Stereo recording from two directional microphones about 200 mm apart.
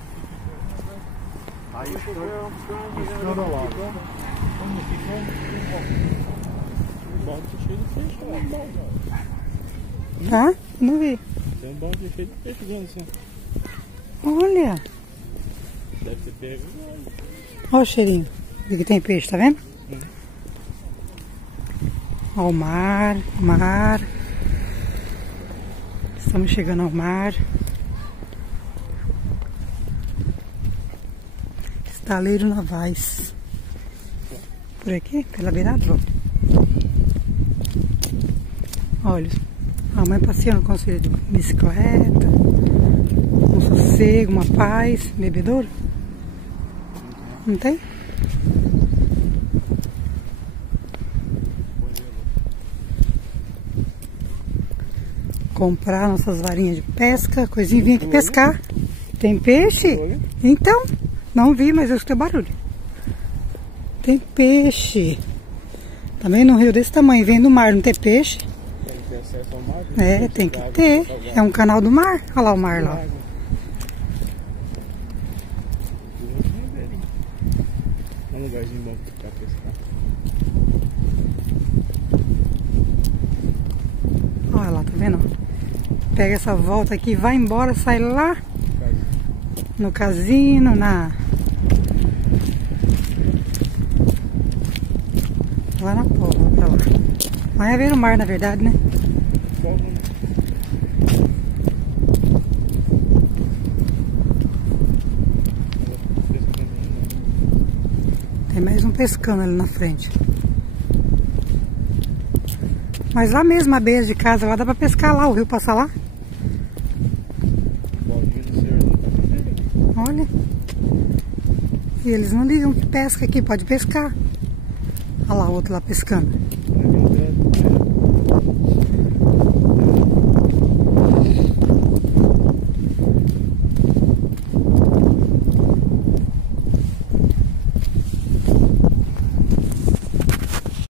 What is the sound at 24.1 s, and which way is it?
Boat, 50° right (ahead or behind).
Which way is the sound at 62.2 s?
Centre (ahead or behind).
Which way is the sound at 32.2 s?
20° left (ahead or behind).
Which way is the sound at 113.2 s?
15° left (ahead or behind).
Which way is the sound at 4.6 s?
35° right (ahead or behind).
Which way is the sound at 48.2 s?
55° right (ahead or behind).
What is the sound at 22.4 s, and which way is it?
Speech, 10° left (ahead or behind).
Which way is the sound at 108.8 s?
15° left (ahead or behind).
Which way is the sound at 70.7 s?
20° left (ahead or behind).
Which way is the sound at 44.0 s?
Centre (ahead or behind).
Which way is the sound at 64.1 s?
25° left (ahead or behind).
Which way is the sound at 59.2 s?
Centre (ahead or behind).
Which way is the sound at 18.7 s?
15° left (ahead or behind).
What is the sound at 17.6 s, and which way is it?
Speech, 30° left (ahead or behind).